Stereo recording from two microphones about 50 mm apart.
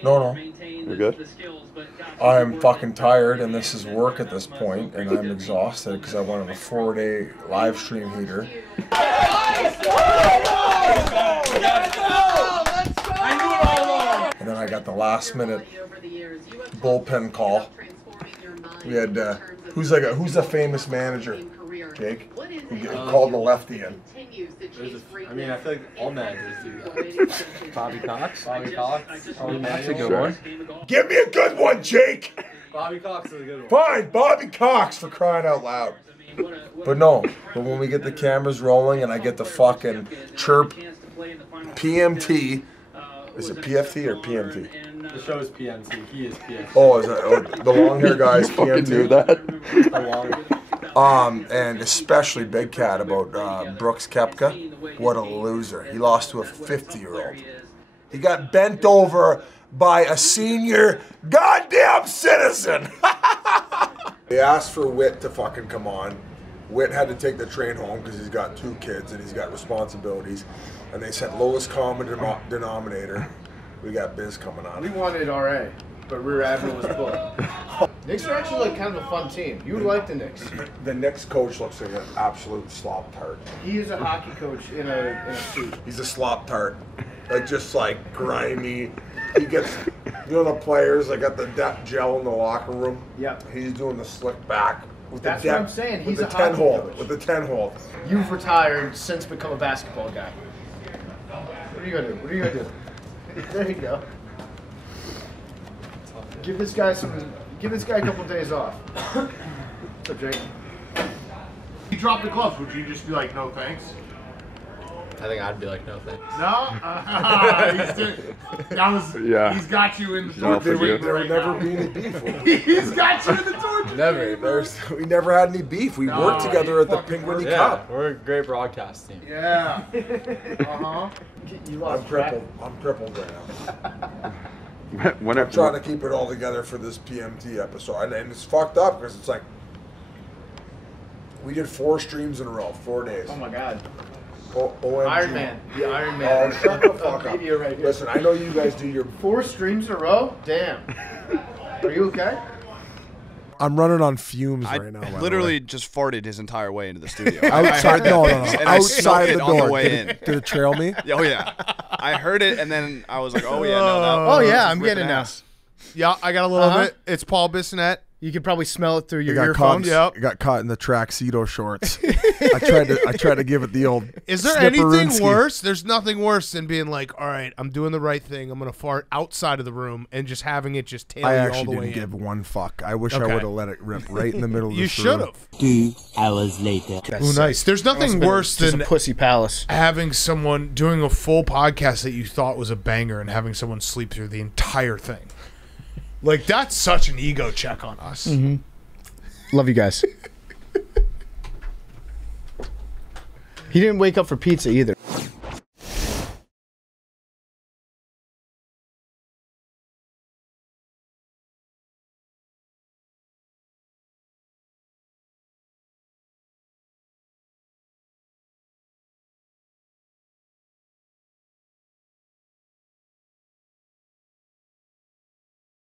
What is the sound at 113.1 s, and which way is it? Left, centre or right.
Speech, right.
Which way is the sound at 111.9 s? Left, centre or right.
Right.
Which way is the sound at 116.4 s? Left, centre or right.
Right.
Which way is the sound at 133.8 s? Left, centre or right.
Left.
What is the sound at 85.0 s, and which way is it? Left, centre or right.
Speech, centre.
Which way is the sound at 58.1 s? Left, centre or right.
Centre.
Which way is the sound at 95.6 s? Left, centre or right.
Left.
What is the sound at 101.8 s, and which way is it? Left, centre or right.
A man's voice, centre.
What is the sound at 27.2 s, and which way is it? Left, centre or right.
Speech, right.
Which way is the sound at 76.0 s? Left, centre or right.
Centre.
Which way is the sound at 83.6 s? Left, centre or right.
Left.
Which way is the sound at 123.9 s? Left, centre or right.
Centre.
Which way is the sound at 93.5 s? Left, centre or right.
Centre.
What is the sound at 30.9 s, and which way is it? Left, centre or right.
Speech, centre.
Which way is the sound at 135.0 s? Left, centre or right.
Left.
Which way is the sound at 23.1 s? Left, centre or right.
Right.